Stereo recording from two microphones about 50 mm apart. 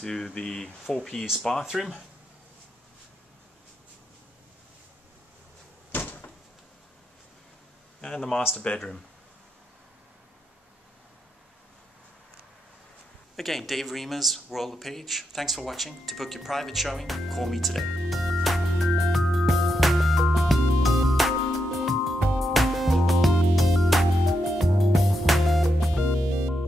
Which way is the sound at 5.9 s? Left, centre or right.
Left.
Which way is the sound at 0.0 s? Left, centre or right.
Centre.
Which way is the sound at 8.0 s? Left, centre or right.
Centre.